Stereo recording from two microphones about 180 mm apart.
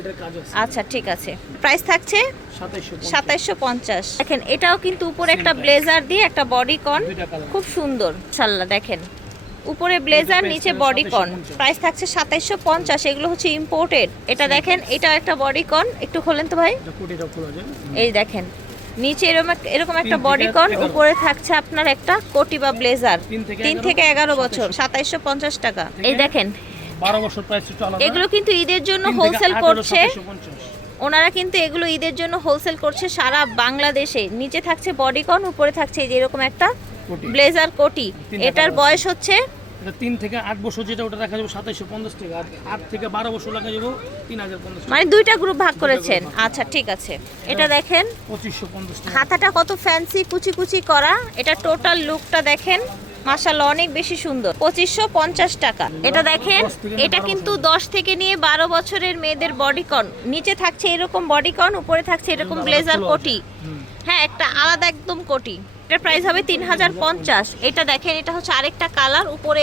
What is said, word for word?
আচ্ছা ঠিক আছে, প্রাইস থাকছে সাতাইশশো পঞ্চাশ। দেখেন এটাও কিন্তু উপরে একটা ব্লেজার দিয়ে একটা বডিকন, খুব সুন্দর ইনশাআল্লাহ। দেখেন উপরে ব্লেজার নিচে বডিকন, প্রাইস থাকছে সাতাইশশো পঞ্চাশ। এগুলো হচ্ছে ইম্পোর্টেড। এটা দেখেন এটাও একটা বডিকন, একটু খোলেন তো ভাই। এই দেখেন নিচে এরকম এরকম একটা বডিকন, উপরে থাকছে আপনার একটা কোটি বা ব্লেজার, তিন থেকে এগারো বছর, সাতাইশশো পঞ্চাশ টাকা। এই দেখেন বারো বছর প্রাইস একটু আলাদা। এগুলো কিন্তু ঈদের জন্য হোলসেল করছে ওনারা, কিন্তু এগুলো ঈদের জন্য হোলসেল করছে সারা বাংলাদেশে। নিচে থাকছে বডিকন, উপরে থাকছে এই যে এরকম একটা ব্লেজার কোটি। এটার বয়স হচ্ছে এটা তিন থেকে আট বছর, যেটা ওটা রাখা যাবে সাতাইশশো পঞ্চাশ টাকা। আর আট থেকে বারো বছর রাখা যাবে তিন হাজার পঞ্চাশ, মানে দুইটা গ্রুপ ভাগ করেছেন। আচ্ছা ঠিক আছে। এটা দেখেন পঁচিশশো পঞ্চাশ টাকা। হাতাটা কত ফ্যান্সি কুচি কুচি করা, এটা টোটাল লুকটা দেখেন মাশাআল্লাহ অনেক বেশি সুন্দর, পঁচিশশো পঞ্চাশ টাকা। এটা দেখেন এটা কিন্তু দশ থেকে নিয়ে বারো বছরের মেয়েদের বডিকন, নিচে থাকছে এরকম বডিকন, উপরে থাকছে এরকম ব্লেজার কোটি, হ্যাঁ একটা আলাদা একদম কোটি। এটার প্রাইস হবে তিন হাজার পঞ্চাশ। এটা দেখেন এটা হচ্ছে আরেকটা কালার, উপরে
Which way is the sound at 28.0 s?
10° left (ahead or behind).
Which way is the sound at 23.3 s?
Centre (ahead or behind).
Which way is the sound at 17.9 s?
10° left (ahead or behind).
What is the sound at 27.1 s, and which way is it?
Speech, 5° right (ahead or behind).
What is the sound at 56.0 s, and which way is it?
Speech, 15° left (ahead or behind).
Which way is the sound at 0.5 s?
10° left (ahead or behind).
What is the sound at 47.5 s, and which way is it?
Speech, 10° left (ahead or behind).